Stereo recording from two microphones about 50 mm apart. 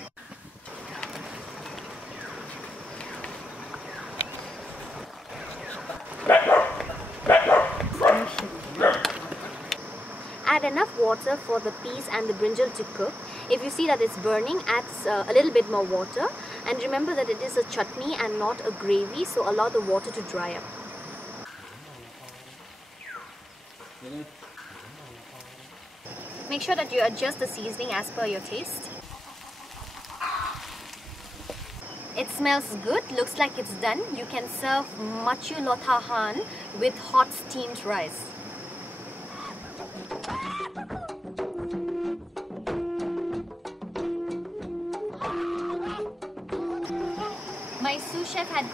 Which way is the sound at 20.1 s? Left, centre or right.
Right.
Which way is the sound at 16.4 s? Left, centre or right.
Centre.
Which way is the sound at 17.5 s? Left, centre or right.
Centre.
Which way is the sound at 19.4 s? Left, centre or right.
Centre.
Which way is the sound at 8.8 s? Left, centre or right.
Left.